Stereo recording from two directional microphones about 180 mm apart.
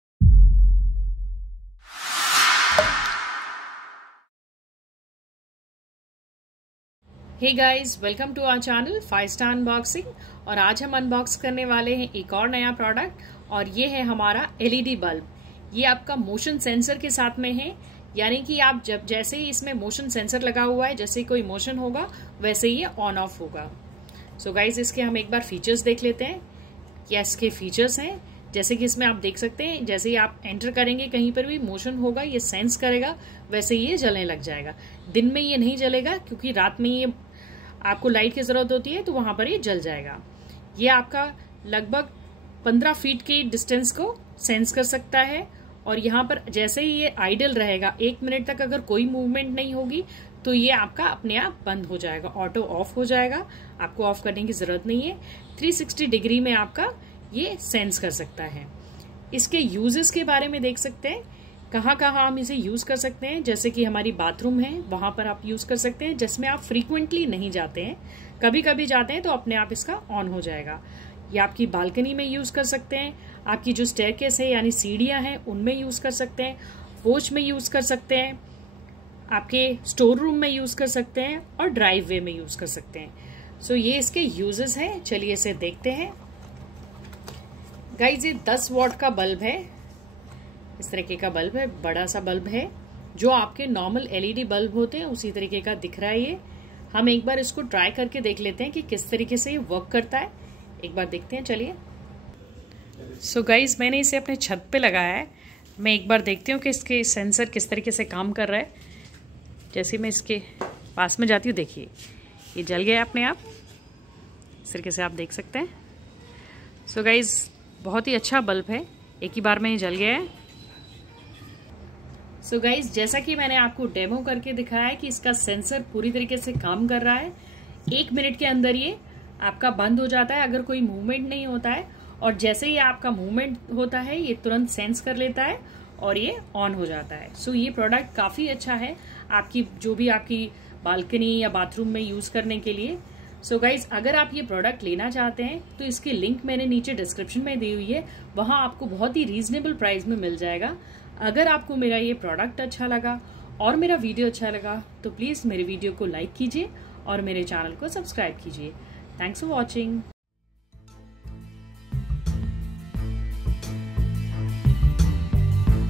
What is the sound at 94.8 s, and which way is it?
A woman's voice, 45° right (ahead or behind).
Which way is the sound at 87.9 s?
50° right (ahead or behind).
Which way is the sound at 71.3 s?
50° right (ahead or behind).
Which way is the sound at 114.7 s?
10° left (ahead or behind).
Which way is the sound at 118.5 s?
5° left (ahead or behind).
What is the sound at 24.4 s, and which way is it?
A woman's voice, 50° right (ahead or behind).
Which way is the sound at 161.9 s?
Centre (ahead or behind).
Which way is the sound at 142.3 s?
55° right (ahead or behind).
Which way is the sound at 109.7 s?
5° left (ahead or behind).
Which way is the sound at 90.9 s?
50° right (ahead or behind).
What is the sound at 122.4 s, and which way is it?
A woman's voice, 55° right (ahead or behind).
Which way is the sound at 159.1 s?
55° right (ahead or behind).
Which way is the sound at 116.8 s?
5° left (ahead or behind).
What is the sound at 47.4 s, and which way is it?
A woman's voice, 55° right (ahead or behind).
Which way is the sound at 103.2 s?
Centre (ahead or behind).